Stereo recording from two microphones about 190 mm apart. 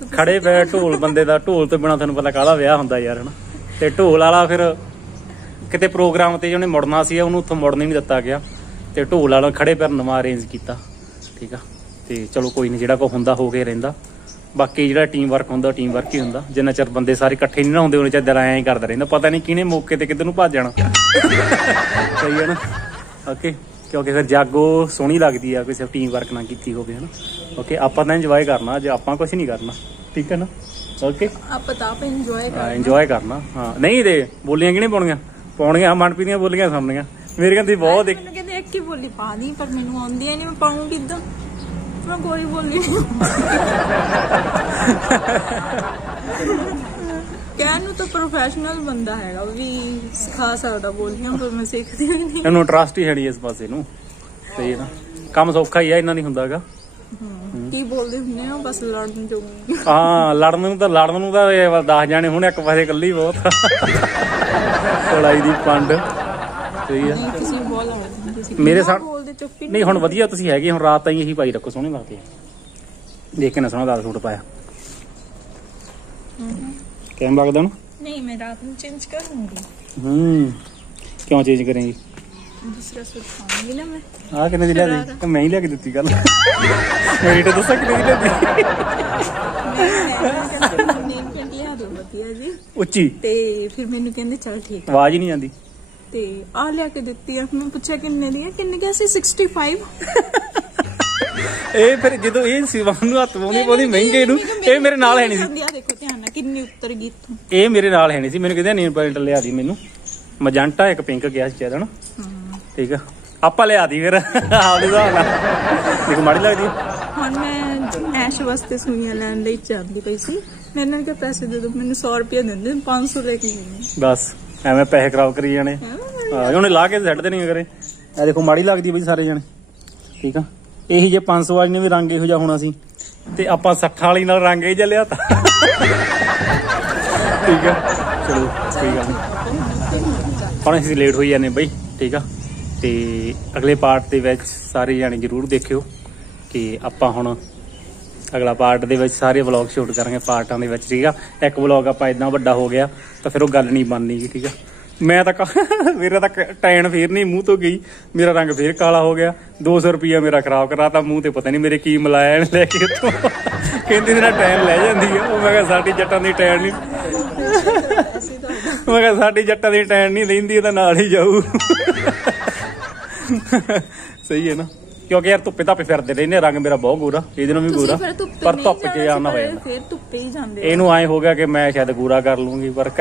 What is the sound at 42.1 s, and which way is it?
A woman's voice, 15° left (ahead or behind).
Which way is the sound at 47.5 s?
20° left (ahead or behind).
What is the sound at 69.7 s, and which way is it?
A man's voice, 10° right (ahead or behind).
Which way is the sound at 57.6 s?
15° left (ahead or behind).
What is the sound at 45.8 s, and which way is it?
Chatter, 5° left (ahead or behind).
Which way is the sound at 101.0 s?
Centre (ahead or behind).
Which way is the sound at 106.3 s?
25° left (ahead or behind).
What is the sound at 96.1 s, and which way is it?
A woman's voice, 15° left (ahead or behind).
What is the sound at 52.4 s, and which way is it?
Speech, 10° right (ahead or behind).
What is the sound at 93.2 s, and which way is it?
A woman's voice, 15° left (ahead or behind).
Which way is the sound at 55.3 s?
10° right (ahead or behind).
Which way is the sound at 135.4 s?
Centre (ahead or behind).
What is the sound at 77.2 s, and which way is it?
Speech, 55° right (ahead or behind).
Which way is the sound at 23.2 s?
10° right (ahead or behind).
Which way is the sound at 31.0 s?
5° left (ahead or behind).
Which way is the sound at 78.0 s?
Centre (ahead or behind).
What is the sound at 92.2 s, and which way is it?
A woman's voice, 15° left (ahead or behind).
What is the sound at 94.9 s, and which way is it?
Speech, 10° right (ahead or behind).